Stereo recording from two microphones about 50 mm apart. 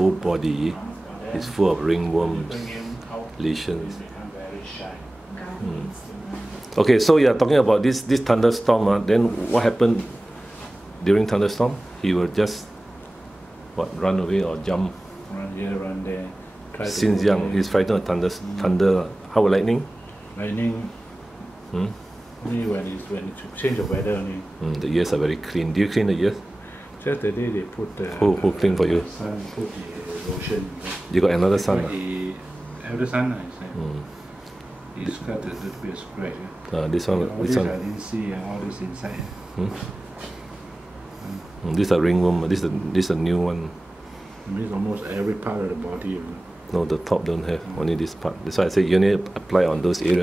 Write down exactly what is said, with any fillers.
whole body is full of ringworms, lesions. Hmm. Okay, so you are talking about this this thunderstorm. Uh, then what happened during thunderstorm? He will just what run away or jump? Run here, run there. Try Since young, there. He's frightened of thunder. Mm. Thunder. How about lightning? Lightning. Hmm? Only when it's when it change the weather only. Mm, the ears are very clean. Do you clean the ears? Just the day they put the. Who who clean for you? Son put the lotion. You got another son. The elder son, I say. Mm. He's got a little bit of scratch. Uh, this one, all this one. I didn't see uh, all this inside. Hmm? Mm. This is a ringworm. This is this is a new one. It means almost every part of the body. No, the top don't have. Mm. Only this part. That's why I say you need to apply on those areas.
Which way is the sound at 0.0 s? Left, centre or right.
Centre.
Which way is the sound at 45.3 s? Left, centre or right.
Right.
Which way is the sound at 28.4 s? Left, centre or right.
Centre.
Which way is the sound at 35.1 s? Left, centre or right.
Right.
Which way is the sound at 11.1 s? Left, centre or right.
Centre.